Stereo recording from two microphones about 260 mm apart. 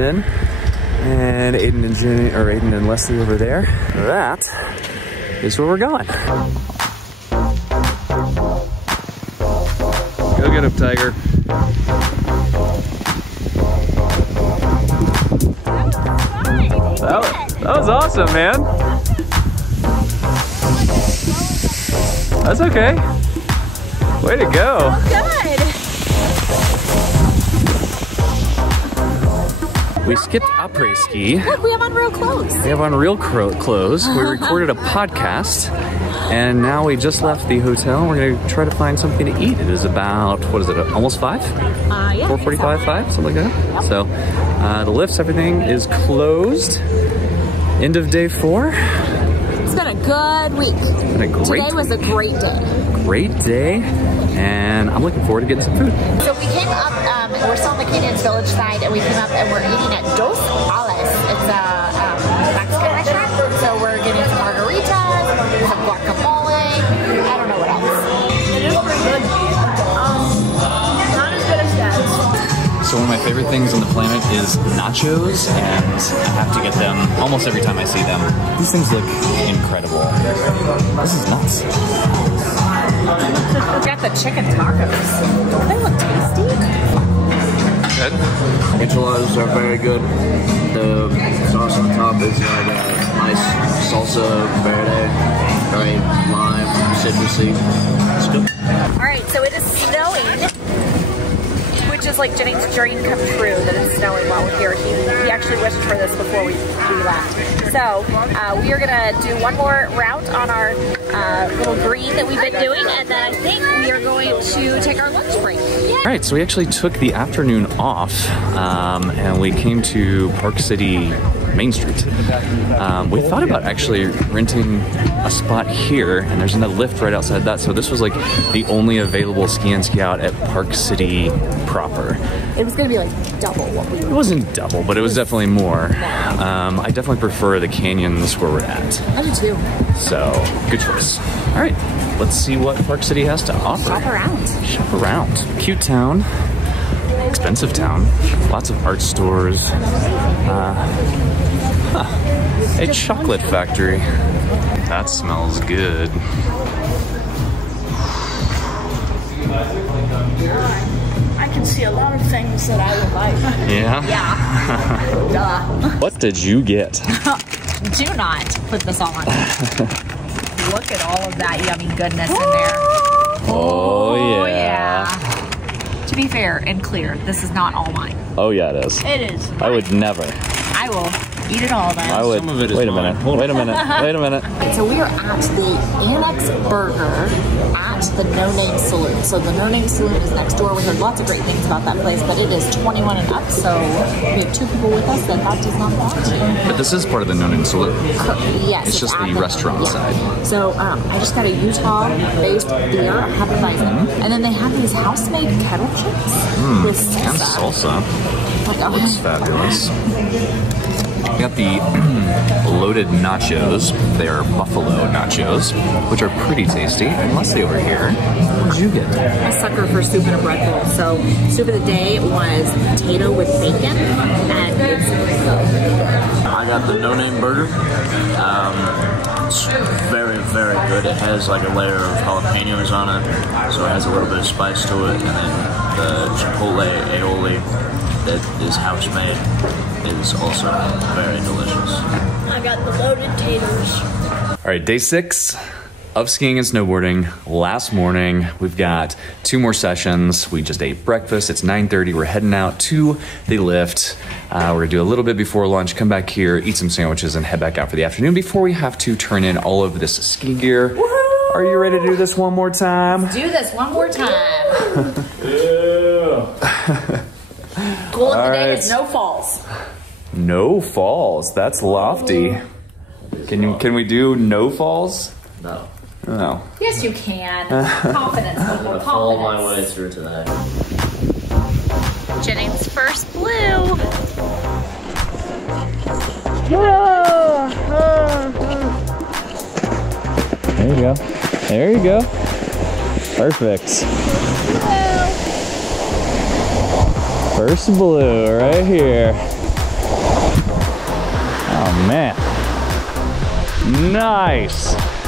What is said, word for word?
And Aiden and Jenny, or Aiden and Leslie over there. That is where we're going. Go get him, Tiger. That was, that was awesome, man. That's okay. Way to go. Oh, good. We skipped après ski. Look, we have on real clothes. We have on real clothes. We recorded a podcast, and now we just left the hotel. We're gonna try to find something to eat. It is about, what is it, almost five? Uh, yeah. four forty-five, five, something like that. Yep. So uh, the lifts, everything is closed. End of day four. It's been a good week. It's been a great Today was a great day. Great day, and I'm looking forward to getting some food. So we came up, um, we're still on the Canyons Village side, and we came up and we're eating at Dos Alas. It's a um, Mexican restaurant. So we're getting some margaritas, some guacamole, I don't know what else. It is pretty good. Um, not as good as Dad's. So one of my favorite things on the planet is nachos, and I have to get them almost every time I see them. These things look incredible. This is nuts. We got the chicken tacos. Don't they look tasty? Good. Enchiladas are very good. The sauce on top is like a nice salsa verde, very lime, citrusy. It's good. Alright, so it is snowing, which is like Jennings' dream come true that it's snowing while we're here. He, he actually wished for this before we, we left. So uh, we are gonna do one more route on our uh, little green that we've been doing, and then I think we are going to take our lunch break. Yeah. All right, so we actually took the afternoon off, um, and we came to Park City Main Street. Um, we thought about actually renting a spot here, and there's another lift right outside that, so this was like the only available ski and ski out at Park City proper. It was gonna be like double what we were. It wasn't double, but it was definitely more. Um, I definitely prefer the canyons where we're at. I do too. So, good choice. All right, let's see what Park City has to offer. Shop around. Shop around. Cute town, expensive town, lots of art stores. Uh, huh. A chocolate factory. That smells good. I can see a lot of things that I would like. Yeah? Yeah. Duh. What did you get? Do not put this on. Look at all of that yummy goodness in there. Oh, yeah. yeah. To be fair and clear, this is not all mine. Oh, yeah, it is. It is. I would never. I will eat it all then. I would. Some of it is Wait a minute. Mine. Wait a minute. Wait a minute. So we are at the Annex Burger at the No Name Saloon. So the No Name Saloon is next door. We heard lots of great things about that place, but it is twenty-one and up. So we have two people with us that that does not belong to. But this is part of the No Name Saloon. Yes. It's, it's just the, the restaurant yeah. side. So um, I just got a Utah-based beer, Hefeweizen, mm-hmm. and then they have these house-made kettle chips mm, with salsa. And salsa. Oh my God. Looks fabulous. We got the loaded nachos. They are buffalo nachos, which are pretty tasty. And Leslie over here, what did you get? A sucker for soup and a bread bowl. So soup of the day was potato with bacon, and it's really good. I got the No Name Burger. Um, it's very, very good. It has like a layer of jalapenos on it, so it has a little bit of spice to it, and then the chipotle aioli that is house made is also very delicious. I got the loaded taters. All right, day six of skiing and snowboarding. Last morning, we've got two more sessions. We just ate breakfast. It's nine thirty. We're heading out to the lift. Uh, we're gonna do a little bit before lunch, come back here, eat some sandwiches, and head back out for the afternoon before we have to turn in all of this ski gear. Woohoo! Are you ready to do this one more time? Let's do this one more time. Yeah. Goal of the day is no falls. No falls. That's lofty. Can you? Can we do no falls? No. No. Yes, you can. Confidence. I'm gonna fall my way through today. Jennings' first blue. There you go. There you go. Perfect. First blue right here. Oh man. Nice.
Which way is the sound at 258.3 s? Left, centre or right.
Centre.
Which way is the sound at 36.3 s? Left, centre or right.
Centre.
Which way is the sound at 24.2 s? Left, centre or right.
Centre.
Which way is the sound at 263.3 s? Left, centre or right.
Centre.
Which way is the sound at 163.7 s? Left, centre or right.
Centre.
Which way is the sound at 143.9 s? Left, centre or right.
Centre.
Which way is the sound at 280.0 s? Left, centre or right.
Centre.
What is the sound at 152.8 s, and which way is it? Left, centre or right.
Speech, centre.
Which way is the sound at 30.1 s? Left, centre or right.
Centre.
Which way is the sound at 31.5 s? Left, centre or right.
Centre.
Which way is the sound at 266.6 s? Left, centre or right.
Centre.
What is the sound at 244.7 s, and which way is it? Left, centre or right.
Speech, centre.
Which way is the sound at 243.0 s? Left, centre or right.
Left.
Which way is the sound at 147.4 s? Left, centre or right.
Centre.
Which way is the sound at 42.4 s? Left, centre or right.
Centre.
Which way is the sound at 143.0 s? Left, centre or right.
Centre.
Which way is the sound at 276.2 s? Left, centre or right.
Centre.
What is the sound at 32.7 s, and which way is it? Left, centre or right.
Speech, centre.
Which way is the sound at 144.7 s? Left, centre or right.
Centre.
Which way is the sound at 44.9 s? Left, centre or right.
Centre.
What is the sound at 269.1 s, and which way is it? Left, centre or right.
A woman's voice, right.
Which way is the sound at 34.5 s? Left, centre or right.
Centre.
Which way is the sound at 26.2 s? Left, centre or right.
Centre.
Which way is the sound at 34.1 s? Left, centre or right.
Centre.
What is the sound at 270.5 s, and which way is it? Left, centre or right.
A woman's voice, centre.